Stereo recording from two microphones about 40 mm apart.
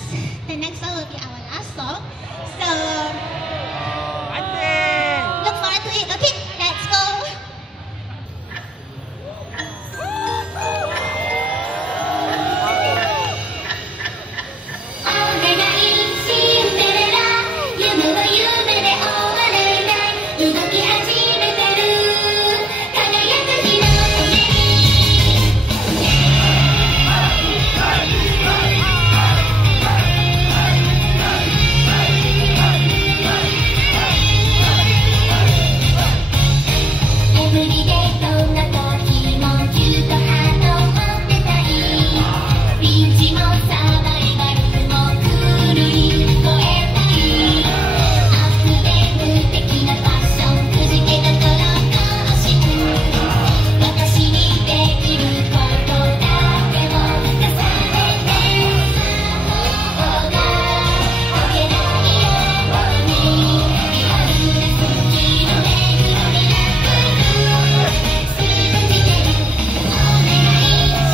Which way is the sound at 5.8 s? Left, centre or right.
Centre.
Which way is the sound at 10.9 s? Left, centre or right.
Left.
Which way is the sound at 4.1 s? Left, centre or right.
Centre.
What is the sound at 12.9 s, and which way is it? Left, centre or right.
Music, right.